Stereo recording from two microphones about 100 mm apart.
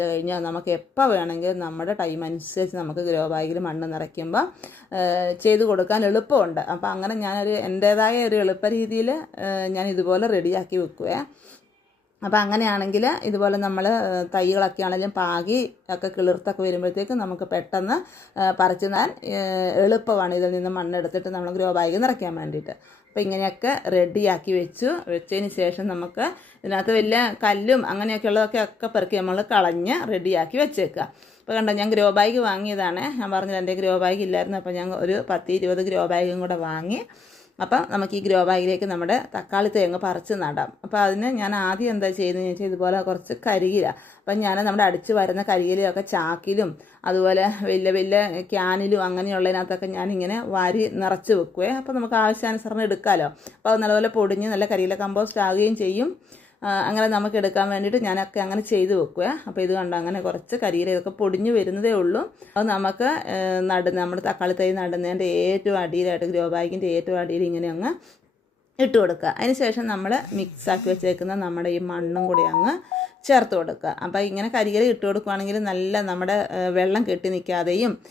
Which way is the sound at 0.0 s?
20° left (ahead or behind).